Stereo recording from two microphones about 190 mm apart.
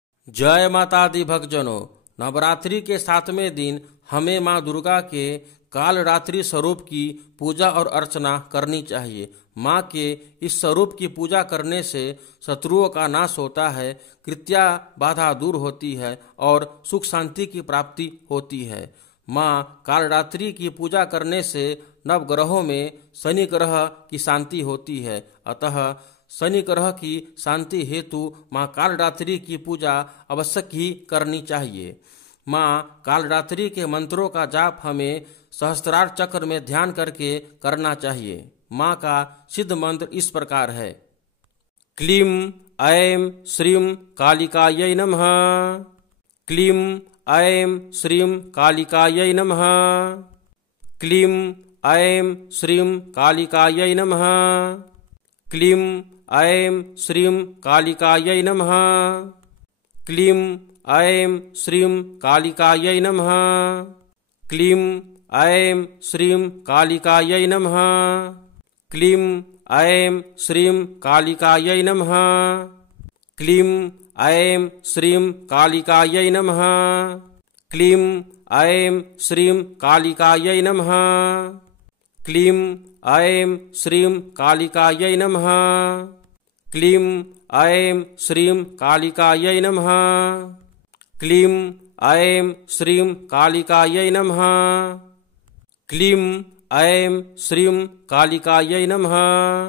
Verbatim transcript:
जय माता दी भक्तजनों, नवरात्रि के सातवें दिन हमें माँ दुर्गा के कालरात्रि स्वरूप की पूजा और अर्चना करनी चाहिए। माँ के इस स्वरूप की पूजा करने से शत्रुओं का नाश होता है, कृत्या बाधा दूर होती है और सुख शांति की प्राप्ति होती है। माँ कालरात्रि की पूजा करने से नवग्रहों में शनि ग्रह की शांति होती है। अतः शनि ग्रह की शांति हेतु माँ कालरात्रि की पूजा अवश्य ही करनी चाहिए। माँ कालरात्रि के मंत्रों का जाप हमें सहस्त्रार चक्र में ध्यान करके करना चाहिए। माँ का सिद्ध मंत्र इस प्रकार है। क्लीं ऐं श्रीं कालिकायै नमः। क्लीं ऐं श्रीं कालिकायै नमः। क्लीं ऐं श्रीं कालिकायै नमः। क्लीं ऐं श्रीं कालिकायै नमः। क्लीं ऐं श्रीं कालिकायै नमः। क्लीं ऐं श्रीं कालिकायै नमः। क्लीं ऐं श्रीं कालिकायै नमः। क्लीं ऐं श्रीं कालिकायै नमः। क्लीं ऐं श्रीं कालिकायै नमः। क्लीं ऐं श्रीं कालिकायै नमः। क्लीं ऐं श्रीं कालिकायै नमः। क्लीं ऐं श्रीं कालिकायै नमः। क्लीं ऐं श्रीं कालिकायै नमः।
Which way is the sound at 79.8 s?
55° left (ahead or behind).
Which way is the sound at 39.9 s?
60° left (ahead or behind).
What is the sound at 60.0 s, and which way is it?
Speech, 55° left (ahead or behind).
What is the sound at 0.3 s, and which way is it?
A man's voice, 60° left (ahead or behind).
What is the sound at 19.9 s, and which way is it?
A man's voice, 60° left (ahead or behind).